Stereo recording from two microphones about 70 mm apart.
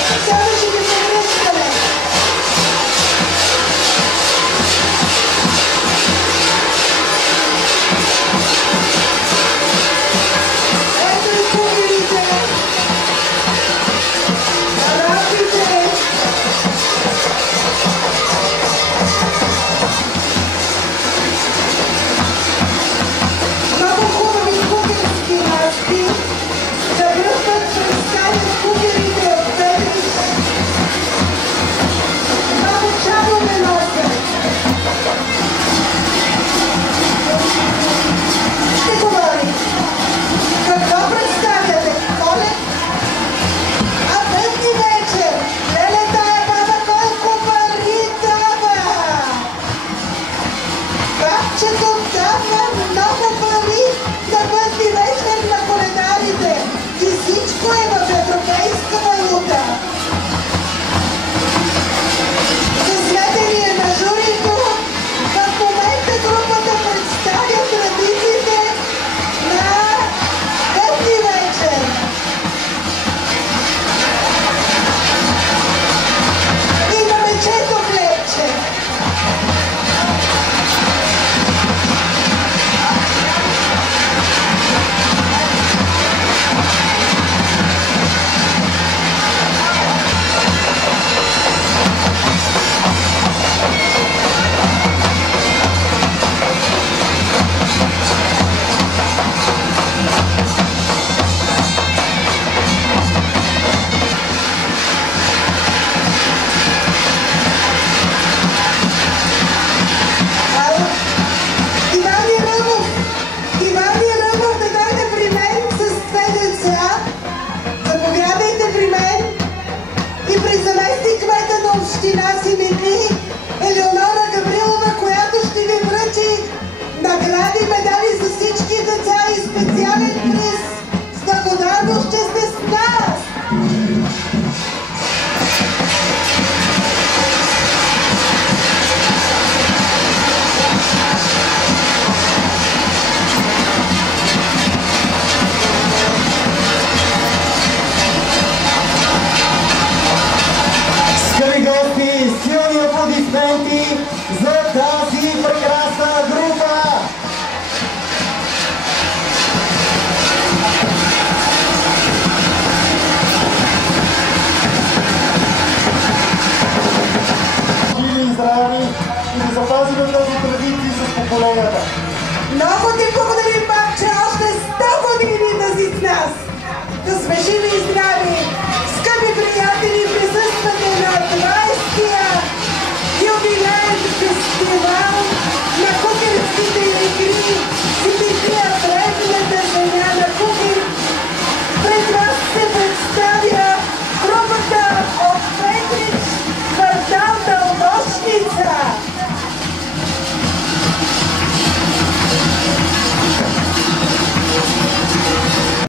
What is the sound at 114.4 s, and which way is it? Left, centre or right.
Music, left.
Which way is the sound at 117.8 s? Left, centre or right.
Left.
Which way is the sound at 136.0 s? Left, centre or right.
Centre.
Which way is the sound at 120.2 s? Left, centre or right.
Left.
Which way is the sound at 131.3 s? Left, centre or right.
Left.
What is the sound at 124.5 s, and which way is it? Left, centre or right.
Music, left.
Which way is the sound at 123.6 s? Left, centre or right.
Left.